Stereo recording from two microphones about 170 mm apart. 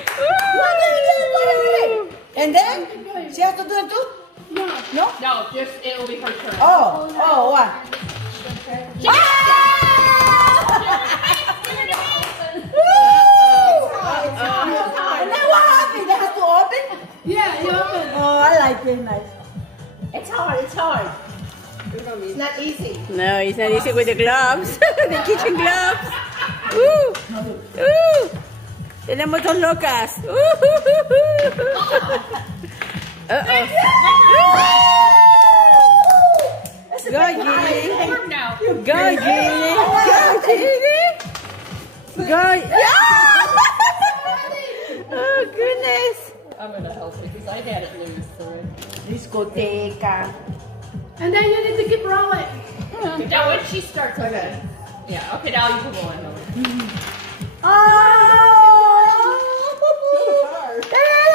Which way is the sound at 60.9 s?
80° right.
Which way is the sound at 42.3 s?
15° left (ahead or behind).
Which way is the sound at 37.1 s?
10° left (ahead or behind).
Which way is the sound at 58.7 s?
65° right (ahead or behind).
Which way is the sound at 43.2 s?
15° left (ahead or behind).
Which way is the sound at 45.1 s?
10° left (ahead or behind).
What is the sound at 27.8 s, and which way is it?
Speech, 10° right (ahead or behind).